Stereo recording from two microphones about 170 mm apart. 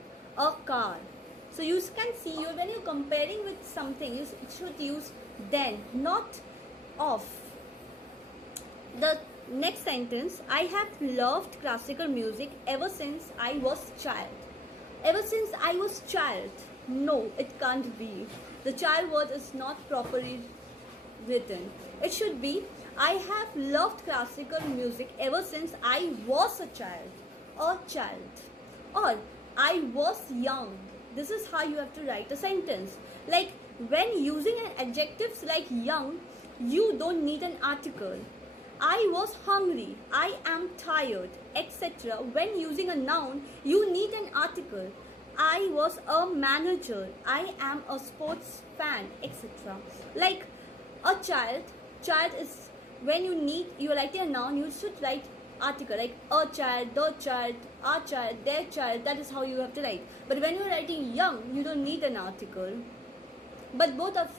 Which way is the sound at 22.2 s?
15° right (ahead or behind).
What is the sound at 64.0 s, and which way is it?
A woman's voice, 20° right (ahead or behind).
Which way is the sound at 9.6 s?
10° right (ahead or behind).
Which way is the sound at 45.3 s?
15° right (ahead or behind).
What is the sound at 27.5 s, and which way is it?
A woman's voice, 20° right (ahead or behind).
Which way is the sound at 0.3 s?
15° right (ahead or behind).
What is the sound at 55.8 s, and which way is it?
A woman's voice, 15° right (ahead or behind).